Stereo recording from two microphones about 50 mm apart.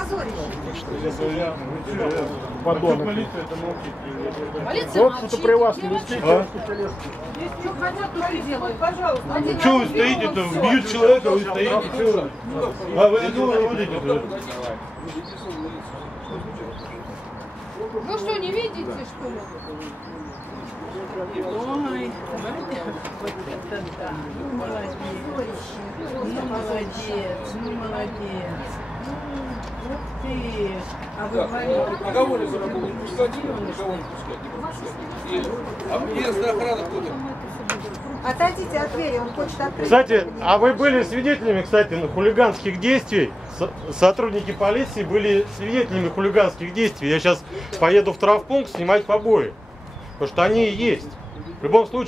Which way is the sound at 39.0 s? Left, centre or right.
Left.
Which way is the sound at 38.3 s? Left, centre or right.
Centre.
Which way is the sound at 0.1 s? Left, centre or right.
Right.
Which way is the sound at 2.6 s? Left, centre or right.
Left.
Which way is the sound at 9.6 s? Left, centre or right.
Centre.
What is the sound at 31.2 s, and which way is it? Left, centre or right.
Speech, left.